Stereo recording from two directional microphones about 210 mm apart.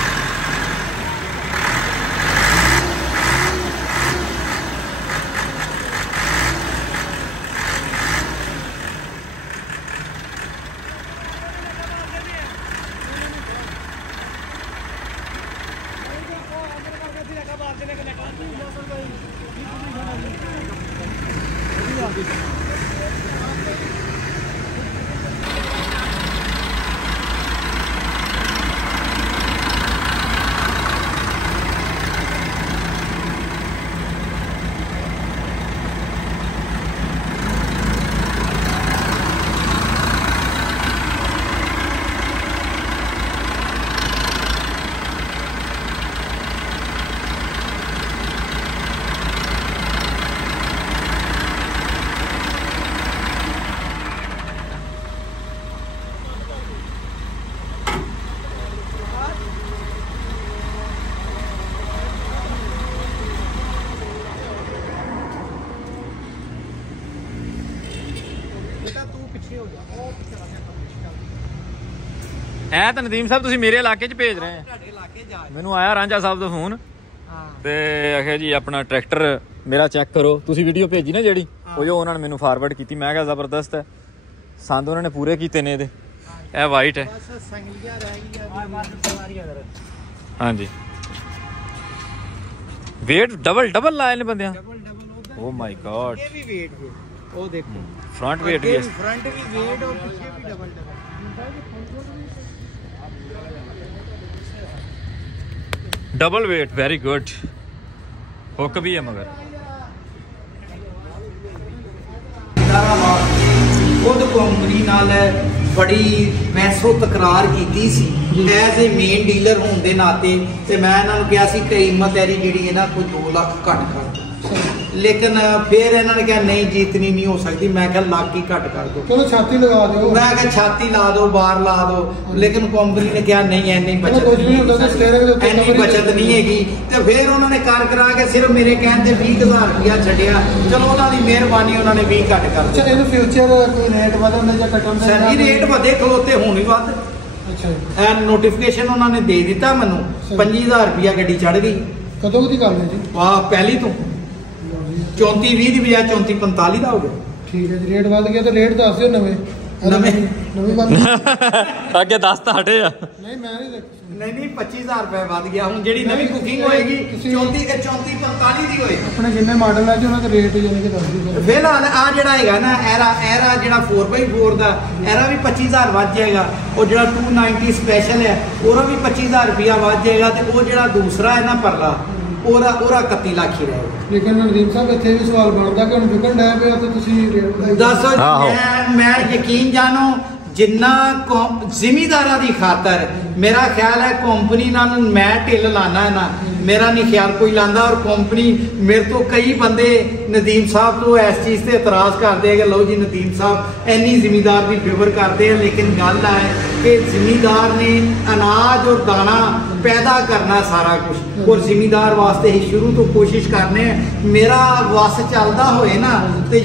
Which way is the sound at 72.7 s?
5° right (ahead or behind).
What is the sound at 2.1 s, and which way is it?
Vehicle, 5° right (ahead or behind).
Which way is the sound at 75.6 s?
10° left (ahead or behind).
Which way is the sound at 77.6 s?
10° right (ahead or behind).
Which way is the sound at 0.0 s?
5° right (ahead or behind).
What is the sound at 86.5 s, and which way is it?
Speech, 5° right (ahead or behind).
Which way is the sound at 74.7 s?
25° left (ahead or behind).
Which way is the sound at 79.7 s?
15° left (ahead or behind).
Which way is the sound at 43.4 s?
Centre (ahead or behind).